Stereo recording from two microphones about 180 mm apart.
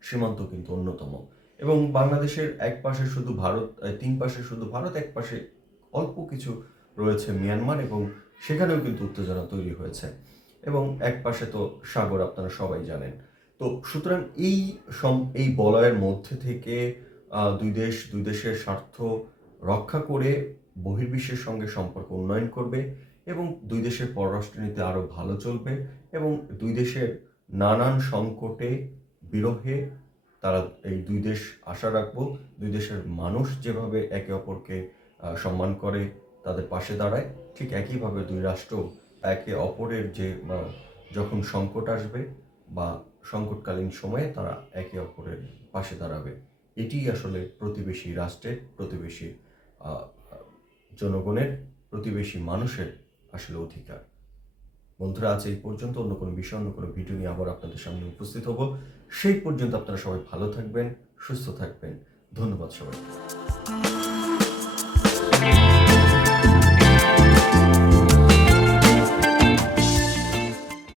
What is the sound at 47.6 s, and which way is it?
Speech, 20° right (ahead or behind).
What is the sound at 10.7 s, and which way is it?
Speech, 20° right (ahead or behind).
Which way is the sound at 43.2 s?
20° right (ahead or behind).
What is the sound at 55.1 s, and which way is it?
Speech, 20° right (ahead or behind).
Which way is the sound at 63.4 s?
Centre (ahead or behind).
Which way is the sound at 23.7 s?
20° right (ahead or behind).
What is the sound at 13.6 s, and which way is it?
Speech, 20° right (ahead or behind).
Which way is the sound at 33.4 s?
20° right (ahead or behind).